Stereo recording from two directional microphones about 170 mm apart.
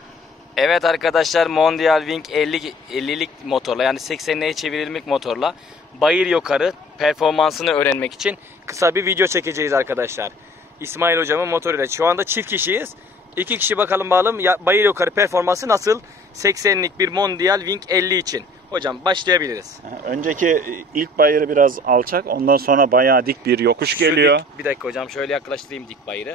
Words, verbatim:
Evet arkadaşlar, Mondial Wing elli ellilik motorla, yani seksenliğe çevrilmek motorla bayır yukarı performansını öğrenmek için kısa bir video çekeceğiz arkadaşlar. İsmail hocamın motoruyla. Şu anda çift kişiyiz. İki kişi bakalım bakalım bayır yukarı performansı nasıl seksenlik bir Mondial Wing elli için. Hocam başlayabiliriz. Önceki ilk bayırı biraz alçak, ondan sonra bayağı dik bir yokuş geliyor. Dik, bir dakika hocam, şöyle yaklaştırayım dik bayırı.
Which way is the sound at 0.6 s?
Centre (ahead or behind).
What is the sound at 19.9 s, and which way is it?
Speech, 55° right (ahead or behind).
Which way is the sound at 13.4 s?
10° right (ahead or behind).